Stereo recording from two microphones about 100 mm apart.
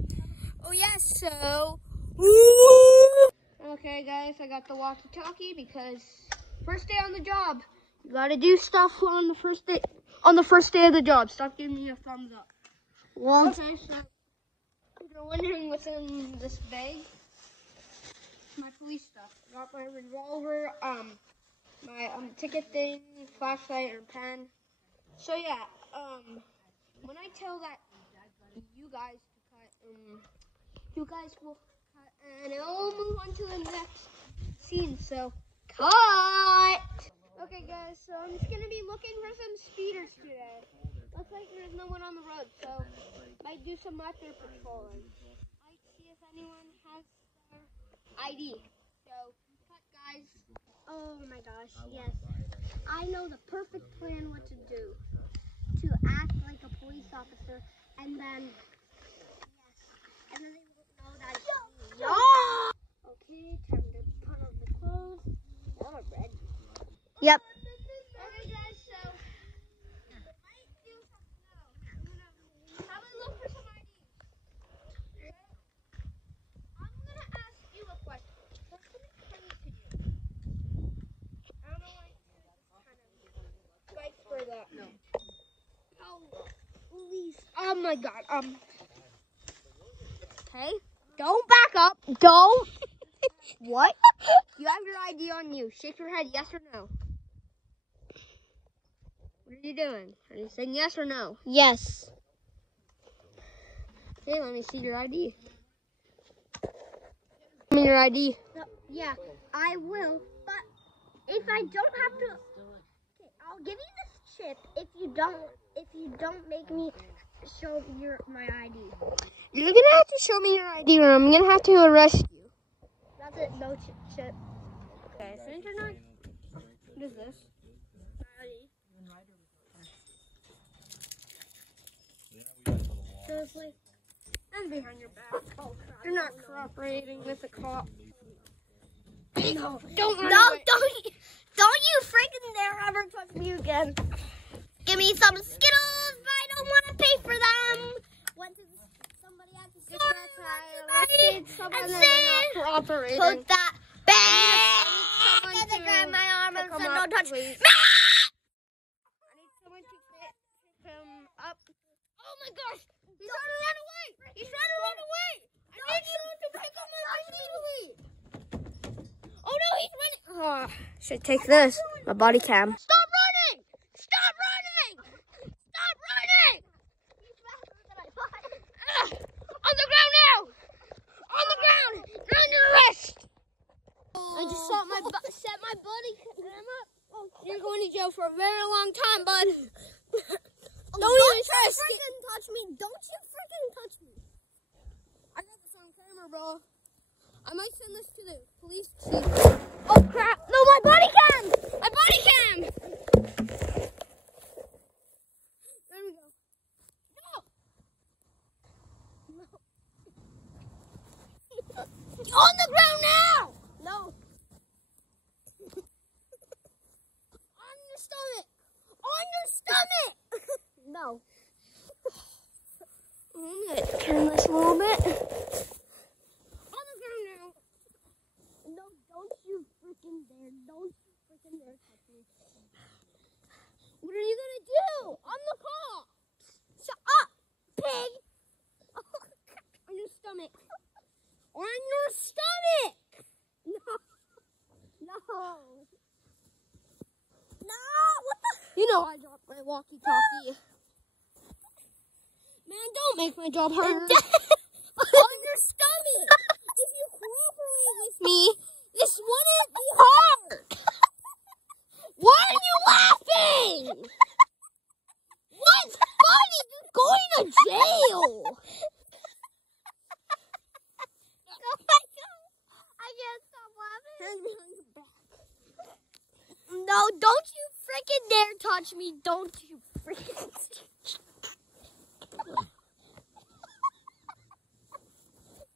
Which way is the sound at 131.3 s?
70° right (ahead or behind).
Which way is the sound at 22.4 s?
15° right (ahead or behind).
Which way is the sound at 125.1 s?
5° left (ahead or behind).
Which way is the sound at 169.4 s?
90° left.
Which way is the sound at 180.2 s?
20° right (ahead or behind).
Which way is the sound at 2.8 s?
10° left (ahead or behind).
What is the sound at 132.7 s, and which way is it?
Music, 35° left (ahead or behind).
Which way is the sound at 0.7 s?
30° left (ahead or behind).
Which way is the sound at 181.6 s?
30° right (ahead or behind).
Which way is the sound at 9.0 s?
65° right (ahead or behind).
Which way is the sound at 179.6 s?
10° right (ahead or behind).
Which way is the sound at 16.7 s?
15° left (ahead or behind).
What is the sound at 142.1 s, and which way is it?
Speech, 15° right (ahead or behind).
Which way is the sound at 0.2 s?
25° left (ahead or behind).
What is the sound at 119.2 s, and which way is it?
A woman's voice, 35° right (ahead or behind).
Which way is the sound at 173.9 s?
15° right (ahead or behind).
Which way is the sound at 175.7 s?
10° right (ahead or behind).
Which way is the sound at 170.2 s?
25° left (ahead or behind).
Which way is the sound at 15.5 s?
20° left (ahead or behind).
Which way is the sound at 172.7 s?
35° right (ahead or behind).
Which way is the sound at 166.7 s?
25° left (ahead or behind).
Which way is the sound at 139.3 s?
30° left (ahead or behind).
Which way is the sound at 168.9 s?
15° right (ahead or behind).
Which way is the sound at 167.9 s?
25° right (ahead or behind).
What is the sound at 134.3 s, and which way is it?
Speech, 30° left (ahead or behind).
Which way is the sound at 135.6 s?
5° left (ahead or behind).